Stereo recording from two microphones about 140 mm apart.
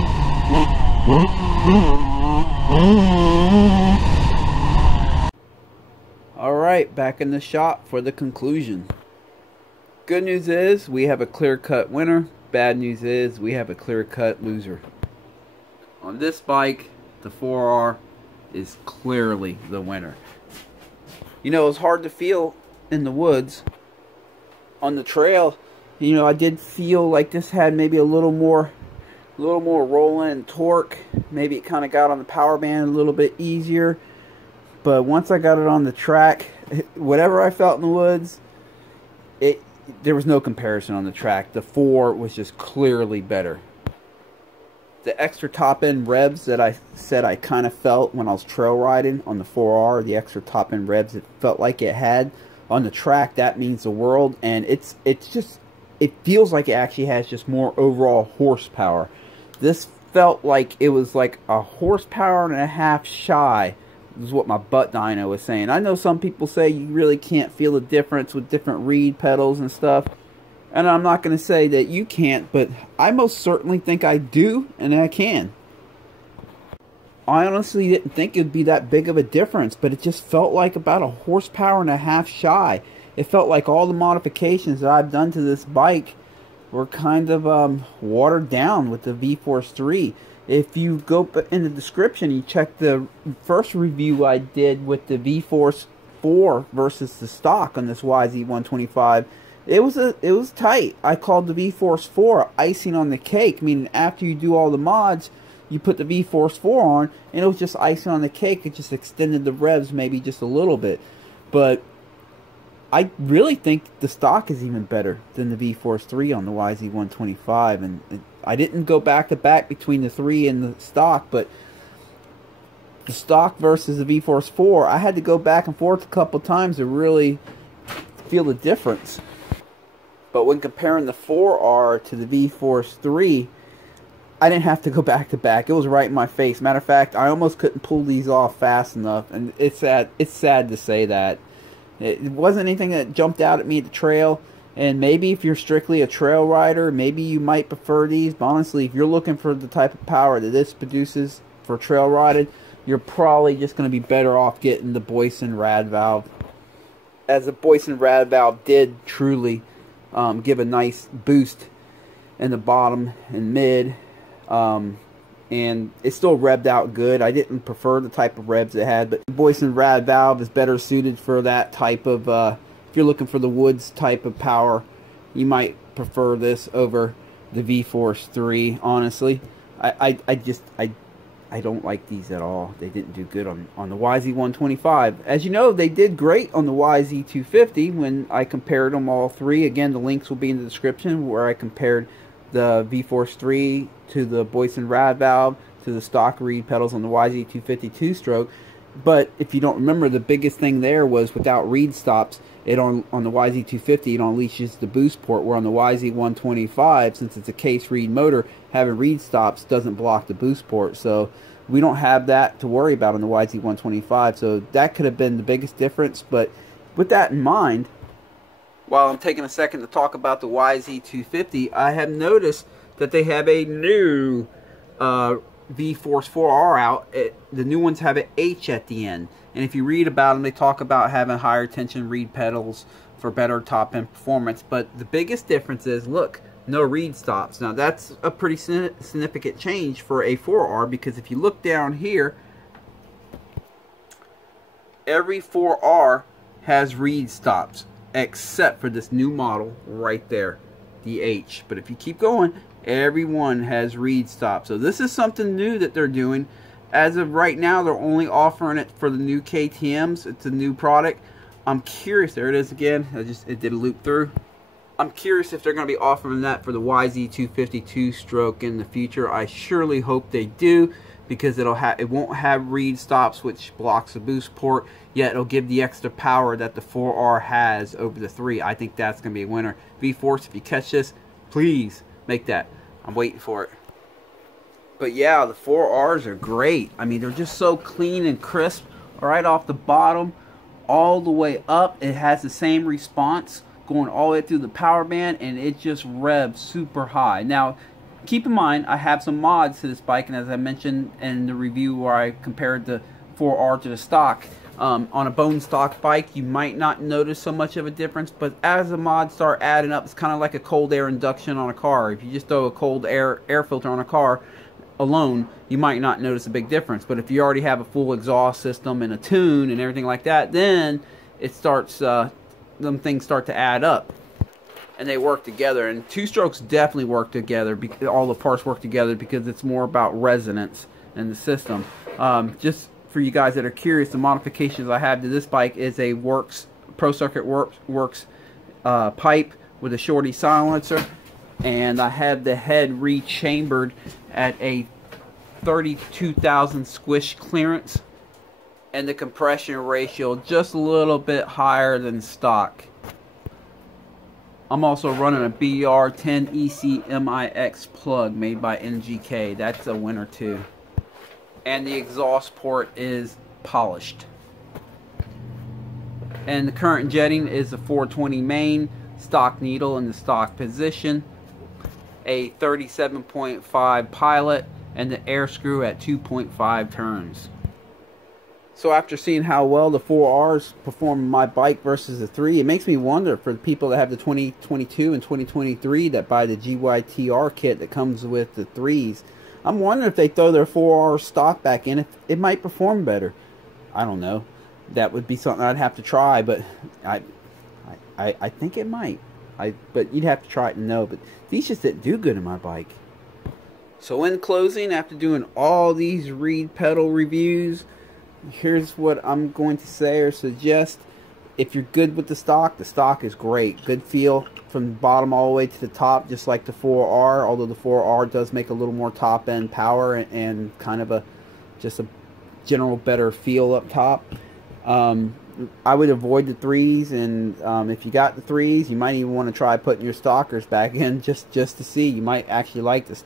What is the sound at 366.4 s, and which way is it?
Speech, centre (ahead or behind).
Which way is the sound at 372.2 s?
5° right (ahead or behind).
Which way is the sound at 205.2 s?
40° right (ahead or behind).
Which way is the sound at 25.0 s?
40° right (ahead or behind).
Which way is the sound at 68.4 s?
30° right (ahead or behind).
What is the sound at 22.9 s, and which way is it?
Speech, centre (ahead or behind).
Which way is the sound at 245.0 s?
Centre (ahead or behind).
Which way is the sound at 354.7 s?
5° right (ahead or behind).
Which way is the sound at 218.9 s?
Centre (ahead or behind).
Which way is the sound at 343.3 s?
5° right (ahead or behind).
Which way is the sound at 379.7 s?
30° right (ahead or behind).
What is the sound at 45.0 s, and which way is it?
A man's voice, centre (ahead or behind).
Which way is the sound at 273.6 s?
Centre (ahead or behind).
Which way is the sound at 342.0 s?
20° right (ahead or behind).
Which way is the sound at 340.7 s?
25° right (ahead or behind).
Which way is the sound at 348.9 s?
5° right (ahead or behind).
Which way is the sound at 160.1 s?
15° right (ahead or behind).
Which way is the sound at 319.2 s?
5° right (ahead or behind).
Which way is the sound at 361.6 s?
5° right (ahead or behind).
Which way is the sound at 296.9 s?
10° right (ahead or behind).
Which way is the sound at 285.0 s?
Centre (ahead or behind).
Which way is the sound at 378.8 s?
5° right (ahead or behind).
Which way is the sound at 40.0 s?
20° right (ahead or behind).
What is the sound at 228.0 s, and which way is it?
Speech, centre (ahead or behind).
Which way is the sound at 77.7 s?
40° right (ahead or behind).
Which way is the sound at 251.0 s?
5° right (ahead or behind).